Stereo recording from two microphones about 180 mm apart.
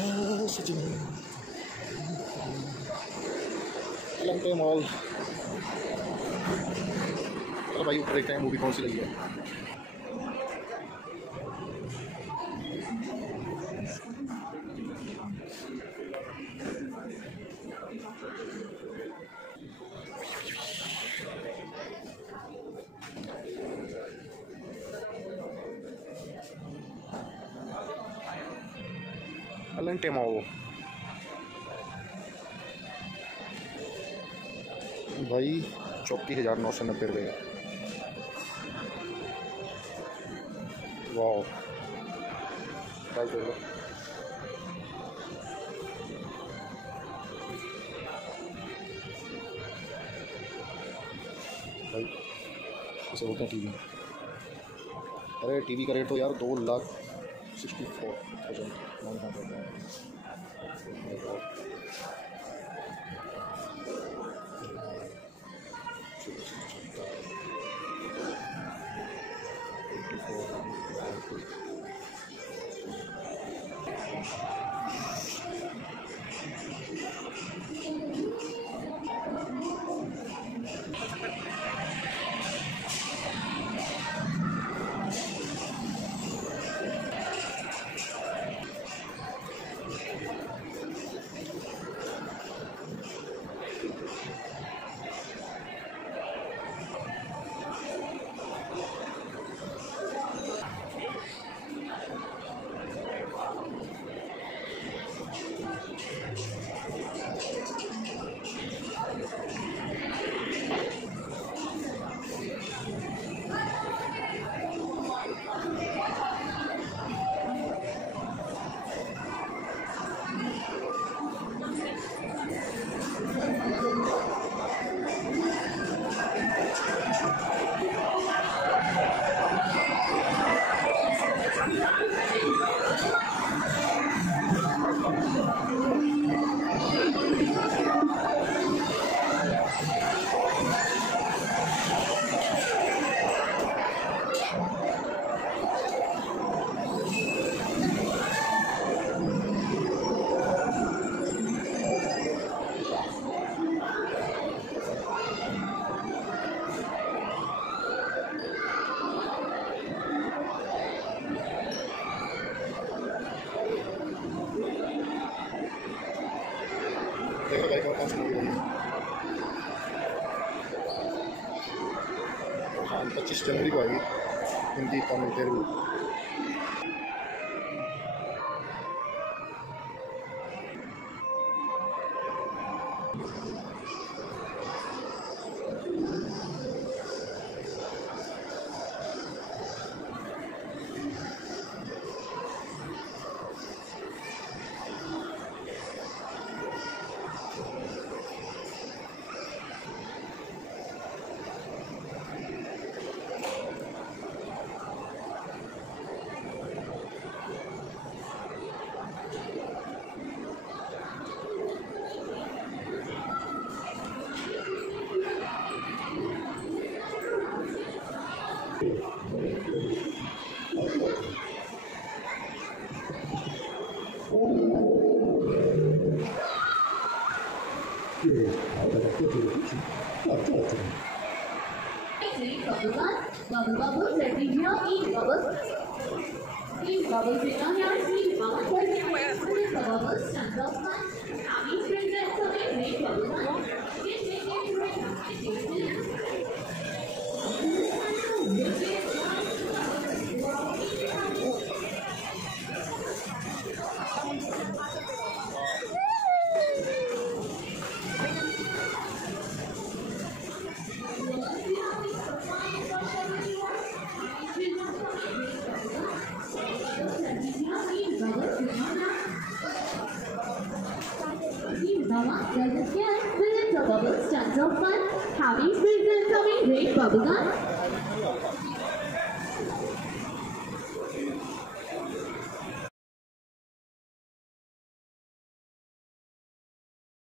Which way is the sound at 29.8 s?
5° left (ahead or behind).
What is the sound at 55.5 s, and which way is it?
Speech, 35° left (ahead or behind).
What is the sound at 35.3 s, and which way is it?
Speech, 45° left (ahead or behind).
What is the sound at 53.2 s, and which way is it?
Speech, 30° left (ahead or behind).